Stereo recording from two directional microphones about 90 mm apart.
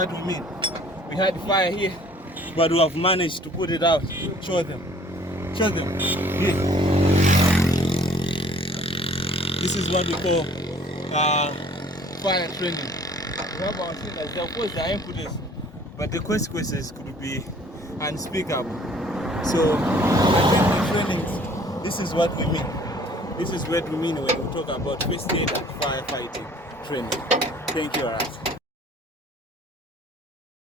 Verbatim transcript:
What do you mean? We had fire here, but we have managed to put it out. Show them. Show them. Here. This is what we call uh, fire training. We have our sinners. Of course, they are impudent, but the consequences could be unspeakable. So, I think the training, this is what we mean. This is what we mean when we talk about first aid and firefighting training. Thank you, Aras.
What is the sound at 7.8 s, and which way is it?
Vehicle, 70° left (ahead or behind).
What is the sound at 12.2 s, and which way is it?
Speech, 50° left (ahead or behind).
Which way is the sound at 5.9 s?
20° right (ahead or behind).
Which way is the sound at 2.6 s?
90° left.